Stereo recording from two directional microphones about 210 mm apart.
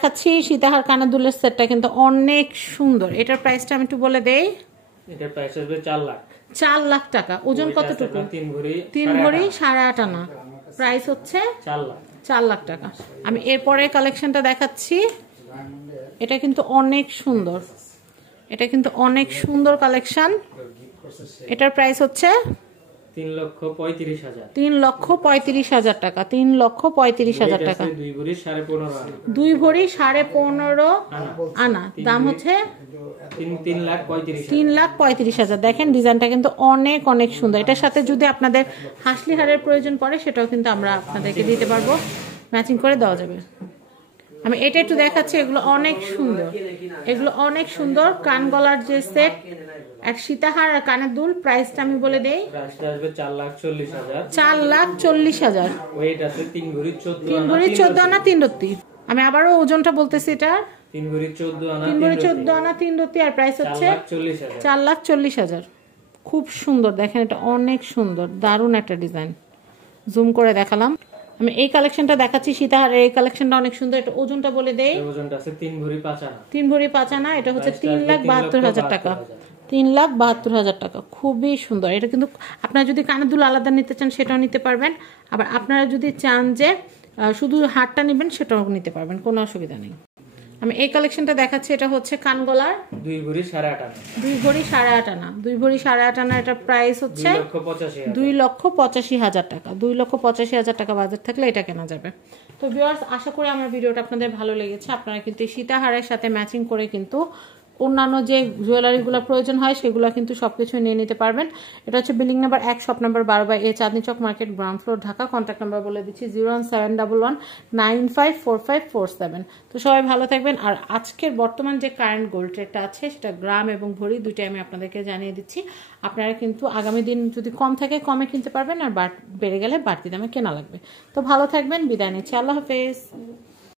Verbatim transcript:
কাছে সীতাহার কানের সেটটা কিন্তু অনেক সুন্দর। এটার প্রাইসটা আমি একটু বলে দেই। এটার প্রাইস হবে চার লাখ চার লাখ টাকা। ওজন কতটুকু? তিন ভরি তিন ভরি সাড়ে আট আনা। প্রাইস হচ্ছে চার লাখ চার লাখ টাকা। আমি এরপরে কালেকশনটা দেখাচ্ছি। এটা কিন্তু অনেক সুন্দর, এটা কিন্তু অনেক সুন্দর কালেকশন। এটার প্রাইস হচ্ছে তিন লক্ষ পঁয়ত্রিশ হাজার তিন লক্ষ পঁয়ত্রিশ হাজার টাকা তিন লক্ষ পঁয়ত্রিশ হাজার টাকা। দুই ভরি সাড়ে পনেরো দুই ভরি সাড়ে পনেরো আনা। দাম হচ্ছে তিন লাখ পঁয়ত্রিশ তিন লাখ পঁয়ত্রিশ হাজার। দেখেন ডিজাইনটা কিন্তু অনেক অনেক সুন্দর। এটার সাথে যদি আপনাদের হাসলি হারের প্রয়োজন পড়ে সেটাও কিন্তু আমরা আপনাদেরকে দিতে পারবো, ম্যাচিং করে দেওয়া যাবে। আমি এটা একটু দেখাচ্ছি। এগুলো অনেক সুন্দর, এগুলো অনেক সুন্দর। কান গলার যে সেট আর সীতাহার আর কানের দুল, প্রাইসটা আমি বলে দেই। চার লাখ চল্লিশ হাজার চার লাখ চল্লিশ হাজার। তিন ভরি চোদ্দ আনা তিন রত্তি। আমি আবারও ওজনটা বলতেছি। এটা তিন ভরি চোদ্দ আনা তিন ভরি চোদ্দ আনা তিন রত্তি। আর প্রাইস হচ্ছে চার লাখ চল্লিশ হাজার। খুব সুন্দর, দেখেন এটা অনেক সুন্দর, দারুণ একটা ডিজাইন। জুম করে দেখালাম। আমি এই কালেকশনটা দেখাচ্ছি সীতাহারের। এই কালেকশনটা অনেক সুন্দর। এটা ওজনটা বলে দেই। ওজনটা আছে তিন ভরি পাঁচ আনা তিন ভরি পাঁচ আনা। এটা হচ্ছে তিন লাখ বাহাত্তর হাজার টাকা তিন লাখ বাহাত্তর হাজার টাকা। খুবই সুন্দর। এটা কিন্তু আপনারা যদি কানের দুল আলাদা নিতে চান সেটাও নিতে পারবেন, আবার আপনারা যদি চান যে শুধু হারটা নেবেন সেটাও নিতে পারবেন, কোনো অসুবিধা নেই। আমি এই কালেকশনটা দেখাচ্ছি। এটা হচ্ছে কান গলার দুই ভরি সাড়ে আট আনা দুই ভরি সাড়ে আট আনা দুই ভরি সাড়ে আট আনা। এটার প্রাইস হচ্ছে দুই লক্ষ পঁচাশি হাজার টাকা দুই লক্ষ পঁচাশি হাজার টাকা বাজার থাকলে এটা কেনা যাবে। তো ভিউয়ার্স, আশা করি আমার ভিডিওটা আপনাদের ভালো লেগেছে। আপনারা কিন্তু সীতাহারের সাথে ম্যাচিং করে কিন্তু অন্যান্য যে জুয়েলারিগুলো প্রয়োজন হয় সেগুলো কিন্তু সবকিছু নিয়ে নিতে পারবেন। এটা হচ্ছে বিল্ডিং নাম্বার এক, শপ নাম্বার বারো by A, Chandni Chowk market, ground floor, Dhaka. Contact number বলে দিচ্ছি zero one seven double one nine five four five four seven. তো সবাই ভালো থাকবেন। আর আজকের বর্তমান যে কারেন্ট গোল্ড রেটটা আছে সেটা গ্রাম এবং ভরি দুইটাই আমি আপনাদেরকে জানিয়ে দিচ্ছি। আপনারা কিন্তু আগামী দিন যদি কম থাকে কমে কিনতে পারবেন, আর বেড়ে গেলে বাড়তি দামে কেনা লাগবে। তো ভালো থাকবেন, বিদায় নিচ্ছি, আল্লাহ হাফেজ।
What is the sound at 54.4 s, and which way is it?
A woman's voice, 50° right (ahead or behind).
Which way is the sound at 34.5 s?
55° right (ahead or behind).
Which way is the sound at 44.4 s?
40° right (ahead or behind).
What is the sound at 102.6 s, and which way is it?
A woman's voice, 55° right (ahead or behind).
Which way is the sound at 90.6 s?
40° right (ahead or behind).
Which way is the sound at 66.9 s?
35° right (ahead or behind).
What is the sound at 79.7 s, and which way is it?
A woman's voice, 25° right (ahead or behind).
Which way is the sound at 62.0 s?
55° right (ahead or behind).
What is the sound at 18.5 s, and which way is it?
A woman's voice, 40° right (ahead or behind).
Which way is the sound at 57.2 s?
55° right (ahead or behind).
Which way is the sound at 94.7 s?
55° right (ahead or behind).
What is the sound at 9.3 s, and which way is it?
A woman's voice, 55° right (ahead or behind).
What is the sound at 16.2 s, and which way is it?
A woman's voice, 25° right (ahead or behind).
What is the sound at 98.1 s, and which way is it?
A woman's voice, 40° right (ahead or behind).